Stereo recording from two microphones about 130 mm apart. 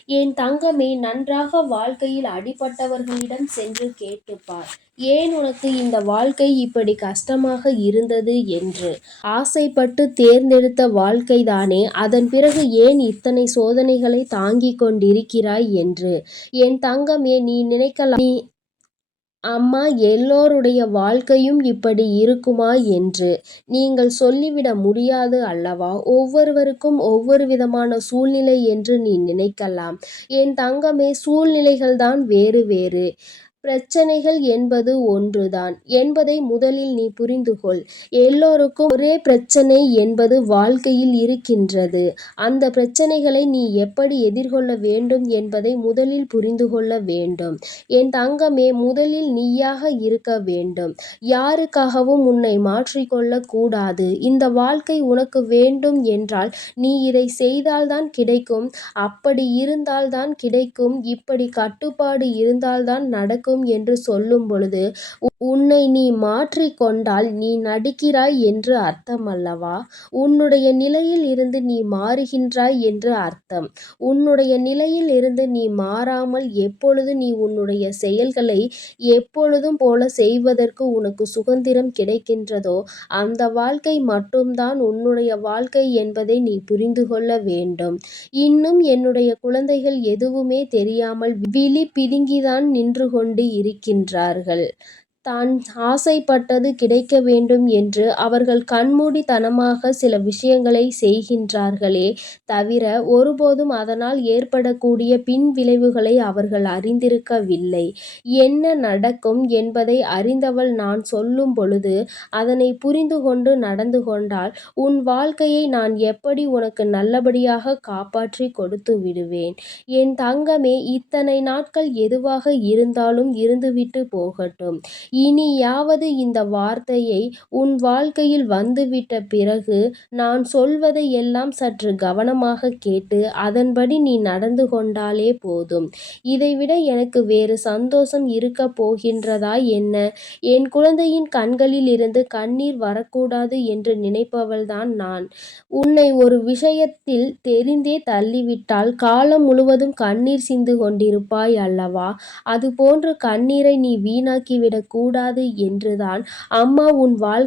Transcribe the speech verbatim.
என் தங்கமே, நன்றாக வாழ்க்கையில் அடிபட்டவர்களிடம் சென்று கேட்டுப்பார், ஏன் உனக்கு இந்த வாழ்க்கை இப்படி கஷ்டமாக இருந்தது என்று. ஆசைப்பட்டு தேர்ந்தெடுத்த வாழ்க்கைதானே, அதன் பிறகு ஏன் இத்தனை சோதனைகளை தாங்கிக் கொண்டிருக்கிறாய் என்று. என் தங்கமே, நீ நினைக்கலாம், நீ அம்மா எல்லோருடைய வாழ்க்கையும் இப்படி இருக்குமா என்று. நீங்கள் சொல்லிவிட முடியாது அல்லவா. ஒவ்வொருவருக்கும் ஒவ்வொரு விதமான சூழ்நிலை என்று நீ நினைக்கலாம். என் தங்கமே, சூழ்நிலைகள்தான் வேறு வேறு, பிரச்சனைகள் என்பது ஒன்றுதான் என்பதை முதலில் நீ புரிந்து கொள். எல்லோருக்கும் ஒரே பிரச்சனை என்பது வாழ்க்கையில் இருக்கின்றது. அந்த பிரச்சனைகளை நீ எப்படி எதிர்கொள்ள வேண்டும் என்பதை முதலில் புரிந்து கொள்ள வேண்டும். என் தங்கமே, முதலில் நீயாக இருக்க வேண்டும். யாருக்காகவும் உன்னை மாற்றிக்கொள்ள கூடாது. இந்த வாழ்க்கை உனக்கு வேண்டும் என்றால் நீ இதை செய்தால்தான் கிடைக்கும், அப்படி இருந்தால்தான் கிடைக்கும், இப்படி கட்டுப்பாடு இருந்தால்தான் நடக்கும் என்று சொல்லும் பொழுது உன்னை நீ மாற்றிக் கொண்டால் நீ நடிக்கிறாய் என்று அர்த்தம் அல்லவா. உன்னுடைய நிலையில் இருந்து நீ மாறுகின்றாய் என்று அர்த்தம். உன்னுடைய நிலையில் இருந்து நீ மாறாமல் எப்பொழுது நீ உன்னுடைய செயல்களை எப்பொழுதும் போல செய்வதற்கு உனக்கு சுதந்திரம் கிடைக்கின்றதோ அந்த வாழ்க்கை மட்டும்தான் உன்னுடைய வாழ்க்கை என்பதை நீ புரிந்து கொள்ள வேண்டும். இன்னும் என்னுடைய குழந்தைகள் எதுவுமே தெரியாமல் விழி பிதுங்கிதான் நின்று கொண்டு இருக்கின்றார்கள். தான் ஆசைப்பட்டது கிடைக்க வேண்டும் என்று அவர்கள் கண்மூடித்தனமாக சில விஷயங்களை செய்கின்றார்களே தவிர ஒருபோதும் அதனால் ஏற்படக்கூடிய பின் விளைவுகளை அவர்கள் அறிந்திருக்கவில்லை. என்ன நடக்கும் என்பதை அறிந்தவள் நான் சொல்லும் பொழுது அதனை புரிந்து கொண்டு நடந்து கொண்டால் உன் வாழ்க்கையை நான் எப்படி உனக்கு நல்லபடியாக காப்பாற்றி கொடுத்து விடுவேன். என் தங்கமே, இத்தனை நாட்கள் எதுவாக இருந்தாலும் இருந்துவிட்டு போகட்டும். இனியாவது இந்த வார்த்தையை உன் வாழ்க்கையில் வந்துவிட்ட பிறகு நான் சொல்வதை எல்லாம் சற்று கவனமாக கேட்டு அதன்படி நீ நடந்து கொண்டாலே போதும். இதைவிட எனக்கு வேறு சந்தோஷம் இருக்க போகின்றதா என்ன? என் குழந்தையின் கண்களில் இருந்து கண்ணீர் வரக்கூடாது என்று நினைப்பவள்தான் நான். உன்னை ஒரு விஷயத்தில் தெரிந்தே தள்ளிவிட்டால் காலம் முழுவதும் கண்ணீர் சிந்து கொண்டிருப்பாய் அல்லவா. அதுபோன்று கண்ணீரை நீ வீணாக்கிவிடக் கூடாது என்றுதான் அம்மா உன் வாழ்க்கை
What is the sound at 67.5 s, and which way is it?
A woman's voice, 25° left (ahead or behind).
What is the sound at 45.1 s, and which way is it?
A woman's voice, 30° left (ahead or behind).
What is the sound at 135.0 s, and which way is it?
Child singing, 30° left (ahead or behind).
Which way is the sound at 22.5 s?
25° left (ahead or behind).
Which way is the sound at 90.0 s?
25° left (ahead or behind).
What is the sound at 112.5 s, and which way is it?
A woman's voice, 25° left (ahead or behind).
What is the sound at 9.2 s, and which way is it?
A woman's voice, 25° left (ahead or behind).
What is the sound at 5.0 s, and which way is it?
A woman's voice, 60° left (ahead or behind).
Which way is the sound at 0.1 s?
45° left (ahead or behind).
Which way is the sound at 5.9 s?
40° left (ahead or behind).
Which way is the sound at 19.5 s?
30° left (ahead or behind).